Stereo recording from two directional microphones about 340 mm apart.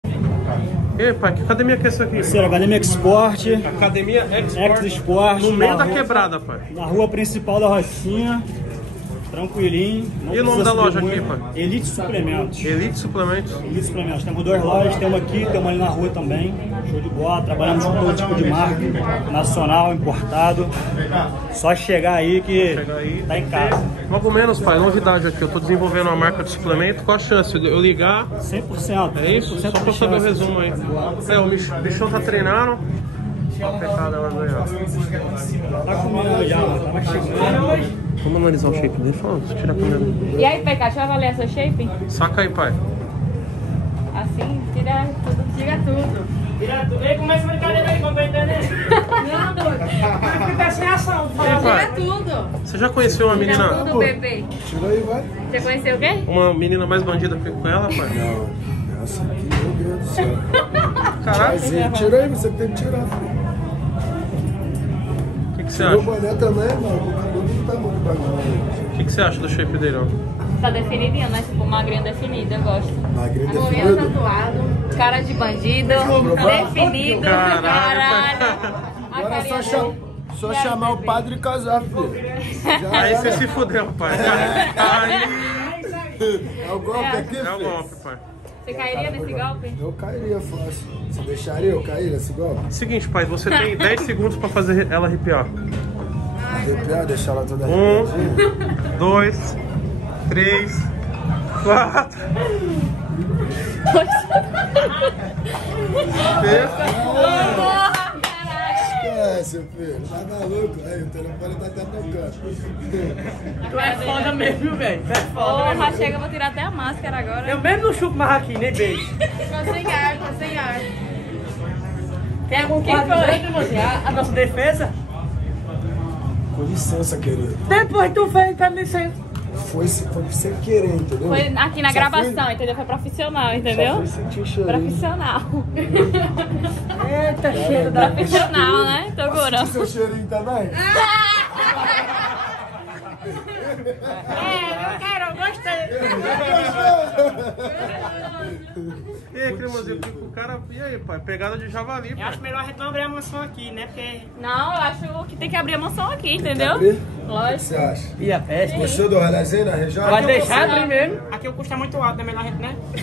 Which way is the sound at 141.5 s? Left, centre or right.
Right.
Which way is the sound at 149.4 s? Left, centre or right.
Centre.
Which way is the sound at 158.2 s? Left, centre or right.
Centre.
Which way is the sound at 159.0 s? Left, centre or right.
Left.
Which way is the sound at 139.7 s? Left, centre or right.
Centre.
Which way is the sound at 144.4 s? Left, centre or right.
Centre.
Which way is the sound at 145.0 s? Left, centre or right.
Centre.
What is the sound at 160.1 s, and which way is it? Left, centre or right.
Speech, centre.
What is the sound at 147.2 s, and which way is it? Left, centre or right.
Speech, centre.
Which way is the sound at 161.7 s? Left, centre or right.
Left.